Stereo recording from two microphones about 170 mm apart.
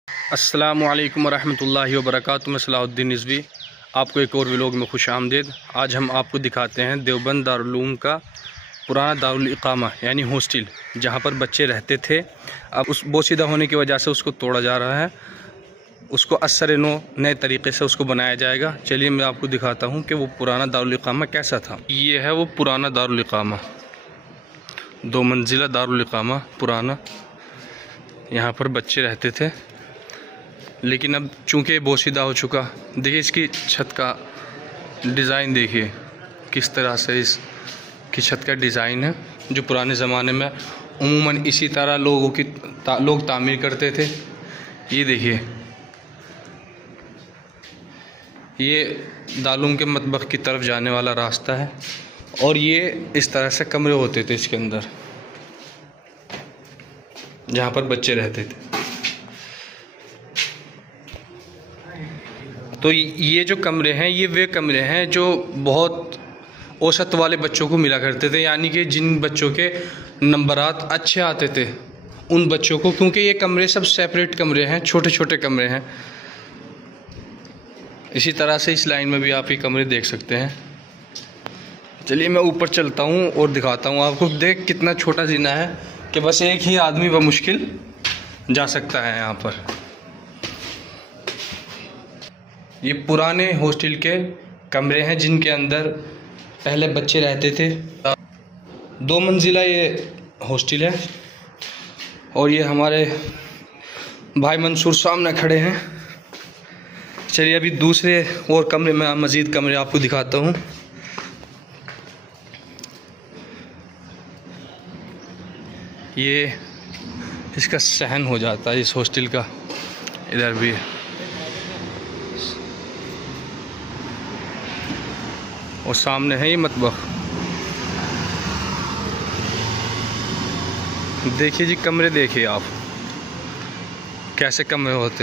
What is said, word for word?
अस्सलामु अलैकुम वरहमतुल्लाहि वबरकातुहू। मैं सलाहुद्दीन निज़वी, आपको एक और व्लॉग में खुश आमदीद। आज हम आपको दिखाते हैं देवबंद दारुल उलूम का पुराना दारुल इकामा यानी हॉस्टल, जहाँ पर बच्चे रहते थे। अब उस बोसीदा होने की वजह से उसको तोड़ा जा रहा है, उसको असर नो नए तरीके से उसको बनाया जाएगा। चलिए मैं आपको दिखाता हूँ कि वो पुराना दारुल इकामा कैसा था। ये है वो पुराना दारुल इकामा, दो मंजिला दारुल इकामा पुराना। यहाँ पर बच्चे रहते थे, लेकिन अब चूँकि बोसीदा हो चुका। देखिए इसकी छत का डिज़ाइन, देखिए किस तरह से इसकी छत का डिज़ाइन है, जो पुराने ज़माने में उमूमन इसी तरह लोगों की ता, लोग तामीर करते थे। ये देखिए, ये दारुल के मतबख की तरफ जाने वाला रास्ता है, और ये इस तरह से कमरे होते थे इसके अंदर, जहाँ पर बच्चे रहते थे। तो ये जो कमरे हैं, ये वे कमरे हैं जो बहुत औसत वाले बच्चों को मिला करते थे, यानी कि जिन बच्चों के नंबरात अच्छे आते थे उन बच्चों को, क्योंकि ये कमरे सब सेपरेट कमरे हैं, छोटे छोटे कमरे हैं। इसी तरह से इस लाइन में भी आप ये कमरे देख सकते हैं। चलिए मैं ऊपर चलता हूँ और दिखाता हूँ आपको। देख कितना छोटा जीना है कि बस एक ही आदमी बमुश्किल जा सकता है यहाँ पर। ये पुराने हॉस्टल के कमरे हैं जिनके अंदर पहले बच्चे रहते थे। दो मंजिला ये हॉस्टल है, और ये हमारे भाई मंसूर सामने खड़े हैं। चलिए अभी दूसरे और कमरे में मज़ीद कमरे आपको दिखाता हूँ। ये इसका सहन हो जाता है इस हॉस्टल का। इधर भी और सामने है ये मतबख। देखिए जी कमरे, देखिए आप कैसे कमरे होते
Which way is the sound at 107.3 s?
10° left (ahead or behind).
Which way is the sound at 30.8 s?
15° left (ahead or behind).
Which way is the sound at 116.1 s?
10° left (ahead or behind).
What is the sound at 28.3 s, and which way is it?
A man's voice, 15° left (ahead or behind).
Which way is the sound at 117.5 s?
20° left (ahead or behind).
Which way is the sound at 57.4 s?
10° left (ahead or behind).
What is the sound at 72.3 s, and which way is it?
A man's voice, 40° left (ahead or behind).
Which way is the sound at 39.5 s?
35° left (ahead or behind).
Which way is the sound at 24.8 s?
15° left (ahead or behind).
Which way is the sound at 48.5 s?
20° left (ahead or behind).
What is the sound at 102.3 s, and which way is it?
A man's voice, 20° left (ahead or behind).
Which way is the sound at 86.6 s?
15° left (ahead or behind).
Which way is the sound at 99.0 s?
45° left (ahead or behind).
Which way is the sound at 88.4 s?
30° left (ahead or behind).